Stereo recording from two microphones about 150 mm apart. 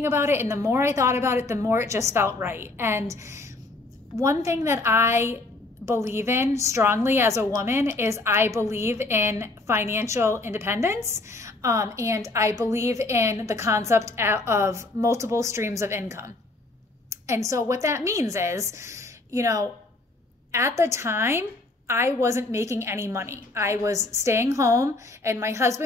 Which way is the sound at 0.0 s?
15° right (ahead or behind).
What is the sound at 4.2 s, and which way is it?
A woman's voice, 20° right (ahead or behind).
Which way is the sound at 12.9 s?
20° right (ahead or behind).